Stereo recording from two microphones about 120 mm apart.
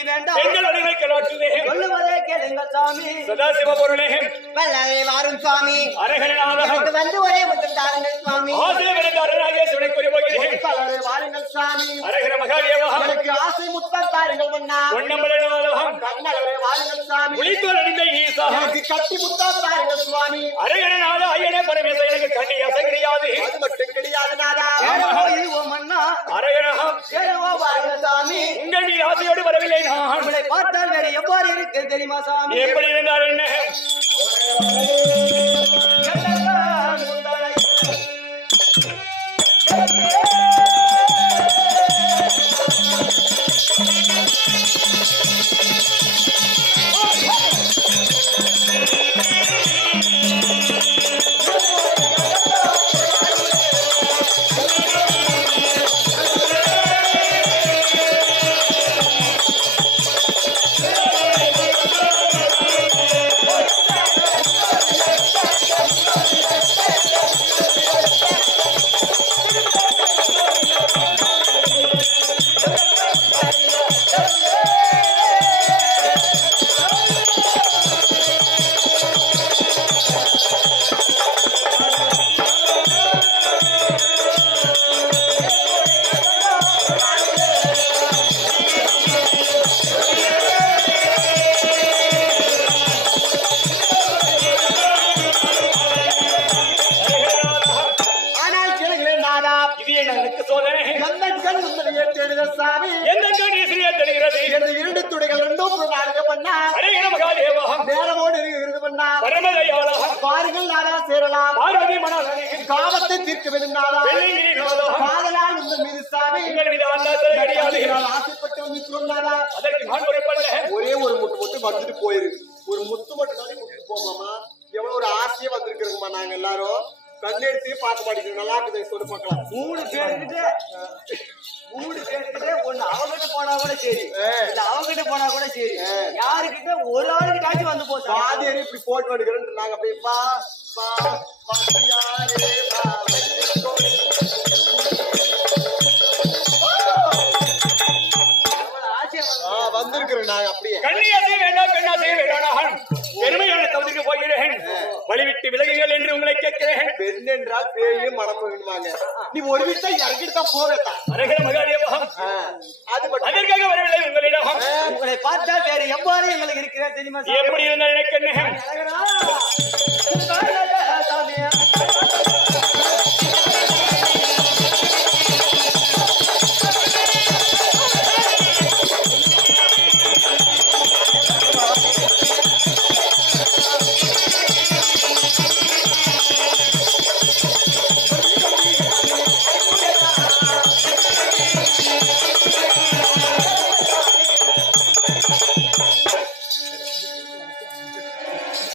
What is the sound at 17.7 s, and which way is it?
A man's voice, centre (ahead or behind).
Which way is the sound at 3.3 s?
Centre (ahead or behind).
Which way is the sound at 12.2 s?
5° right (ahead or behind).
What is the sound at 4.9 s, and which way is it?
Speech, 45° right (ahead or behind).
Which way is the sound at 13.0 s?
30° right (ahead or behind).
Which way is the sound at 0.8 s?
Centre (ahead or behind).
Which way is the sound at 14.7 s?
Centre (ahead or behind).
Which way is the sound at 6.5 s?
20° left (ahead or behind).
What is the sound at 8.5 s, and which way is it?
A man's voice, 5° left (ahead or behind).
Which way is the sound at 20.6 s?
5° left (ahead or behind).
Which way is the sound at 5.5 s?
30° right (ahead or behind).